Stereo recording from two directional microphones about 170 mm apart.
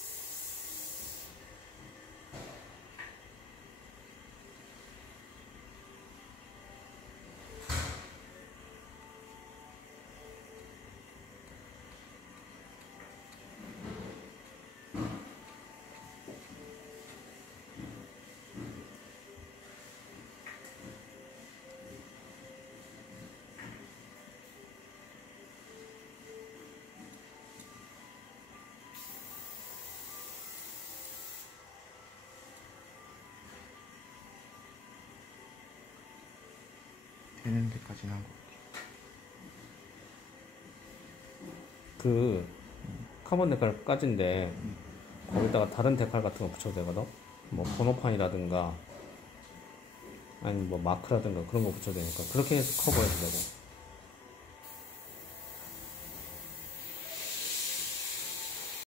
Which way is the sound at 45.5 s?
30° left (ahead or behind).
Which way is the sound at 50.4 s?
30° left (ahead or behind).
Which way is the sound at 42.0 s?
30° left (ahead or behind).